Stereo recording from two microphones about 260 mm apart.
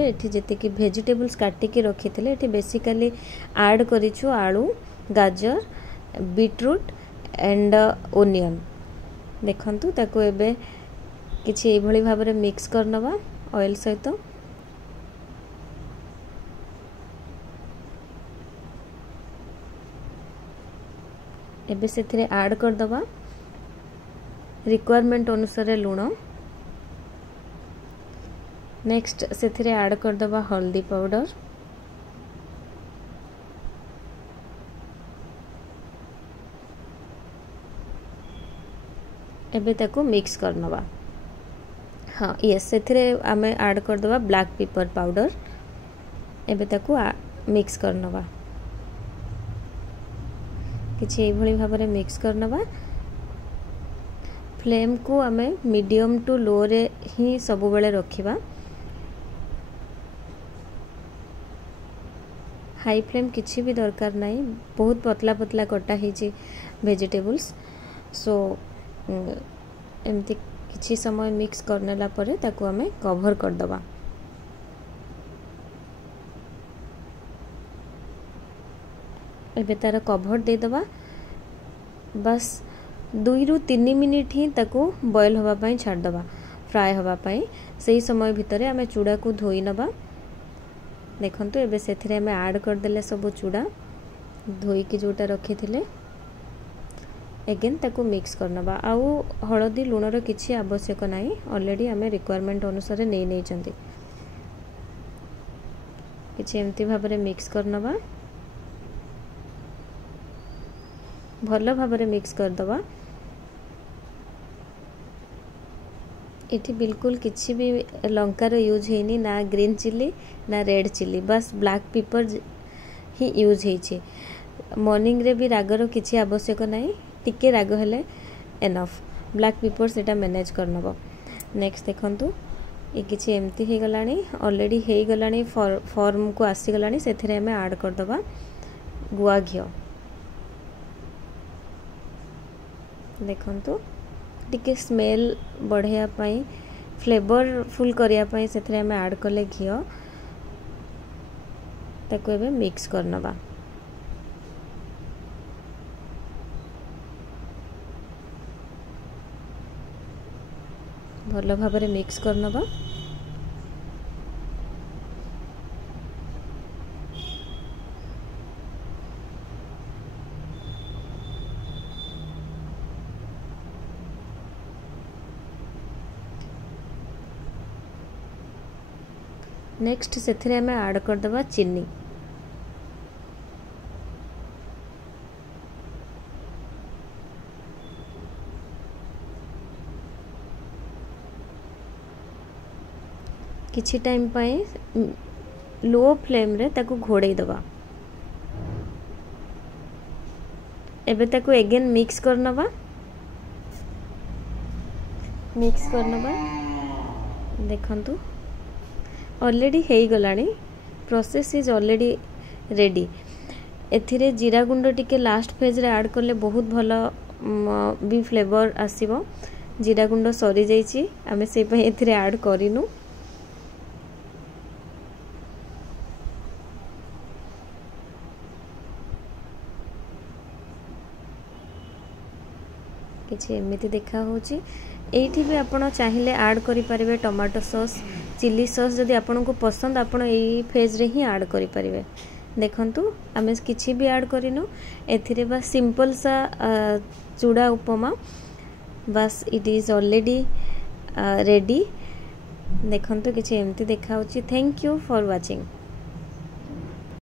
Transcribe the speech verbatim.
एठी जेतिकी वेजिटेबल्स काटिकी रखिथिले एठी basically add करिछु आलू गाजर बीटरूट एंड ओनियन देखंतु ताको एबे किछि ए भली भाबरे मिक्स करनबा ऑयल सहित एबे सेथिरे ऐड कर दबा रिक्वायरमेंट अनुसार लूण नेक्स्ट सेथिरे ऐड कर दबा हल्दी पाउडर एबे ताको मिक्स करनबा हाँ यस सेथिरे आमे ऐड कर दबा ब्लैक पेपर पाउडर एबे ताको मिक्स करनबा किछि ए भली भाबरे मिक्स करनबा फ्लेम को आमे मीडियम टू लो रे ही सब बेले रखिबा हाई फ्लेम किछि भी दरकार नहीं बहुत पतला पतला कटा हिची वेजिटेबल्स सो एमती किछि समय मिक्स करनेला परे ताको आमे कवर कर दबा एबे तार कवर दे दबा बस दुई रु तीन मिनिट ही ताको बॉयल होबा पई छाड़ दबा फ्राई होबा पई सही समय भितरे आमे चूड़ा को धोई नबा देखंतु एबे सेथिरे आमे ऐड कर देले सब चूड़ा धोई की जोटा रखी थिले एगेन ताको मिक्स करनबा आउ हळदी लूण रो किछि आवश्यक नाही ऑलरेडी आमे रिक्वायरमेंट अनुसार नै नै चंती किछि एमती भाबरे मिक्स करनबा भलो भाबरे मिक्स कर दबा इठी बिल्कुल किछि भी लंकार यूज हेनी ना ग्रीन चिली ना रेड चिली बस ब्लैक पेपर ही यूज हेछि मॉर्निंग रे भी रागर किछि आवश्यक नाही टिके राग हेले एनफ ब्लैक पेपर सेटा मैनेज करनबो नेक्स्ट देखंतु ए किछि एमती हे गलानी ऑलरेडी हे गलानी फॉर्म को आसी गलानी सेथिरे हमें ऐड कर दबा गुआ घियो देखंतु टिके स्मेल बढ़िया पाई फ्लेवरफुल करिया पाई सेथिरे हमें ऐड करले घियो ताको एबे मिक्स करनबा भलो भाबरे मिक्स करनबा नेक्स्ट सेथिरे हमें ऐड कर दबा चीनी किछि टाइम पाए लो फ्लेम रे ताको घोड़े दबा एबे ताको अगेन मिक्स करनबा मिक्स करनबा देखंतु already hay Galani process is already ready एथिरे जीरा गुंड टिके लास्ट फेज रे ऐड करले बहुत भलो भी फ्लेवर आसीबो जीरा गुंड सरी जाईची आमे से पय एथिरे ऐड करिनु किछि एमिति देखा होची एठी भी आपण चाहिले ऐड करि परिबे टमाटो सॉस चिली सॉस जदि आपन को पसंद आपन एई फेज रे ही ऐड करि परिबे देखंतु आमे किछि भी ऐड करिनु एथिरे बस सिंपल सा चूड़ा उपमा बस इट इज ऑलरेडी रेडी देखंतु किछि एमिति देखा होची थैंक यू फॉर वाचिंग।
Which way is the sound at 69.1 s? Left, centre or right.
Centre.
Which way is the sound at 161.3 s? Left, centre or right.
Centre.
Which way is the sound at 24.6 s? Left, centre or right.
Centre.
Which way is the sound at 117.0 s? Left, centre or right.
Centre.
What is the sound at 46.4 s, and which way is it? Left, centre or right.
Speech, centre.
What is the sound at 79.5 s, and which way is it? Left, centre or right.
A woman's voice, centre.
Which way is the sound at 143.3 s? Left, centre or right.
Centre.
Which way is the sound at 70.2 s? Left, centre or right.
Centre.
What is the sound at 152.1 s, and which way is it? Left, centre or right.
A woman's voice, centre.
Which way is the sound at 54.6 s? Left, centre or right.
Centre.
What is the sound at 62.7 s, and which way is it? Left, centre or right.
A woman's voice, centre.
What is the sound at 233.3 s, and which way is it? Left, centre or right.
Speech, centre.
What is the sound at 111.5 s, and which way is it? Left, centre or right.
A woman's voice, centre.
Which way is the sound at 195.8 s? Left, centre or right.
Centre.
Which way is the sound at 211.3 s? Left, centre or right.
Centre.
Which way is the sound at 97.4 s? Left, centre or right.
Centre.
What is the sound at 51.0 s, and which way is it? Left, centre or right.
A woman's voice, centre.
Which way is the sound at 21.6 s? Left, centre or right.
Centre.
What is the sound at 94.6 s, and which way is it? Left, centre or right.
A woman's voice, centre.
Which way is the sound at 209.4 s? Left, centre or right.
Centre.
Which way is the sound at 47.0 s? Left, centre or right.
Centre.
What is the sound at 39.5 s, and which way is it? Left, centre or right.
A woman's voice, centre.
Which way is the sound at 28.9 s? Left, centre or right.
Centre.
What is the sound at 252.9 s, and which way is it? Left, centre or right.
A woman's voice, centre.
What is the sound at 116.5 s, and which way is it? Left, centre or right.
A woman's voice, centre.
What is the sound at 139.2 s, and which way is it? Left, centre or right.
A woman's voice, centre.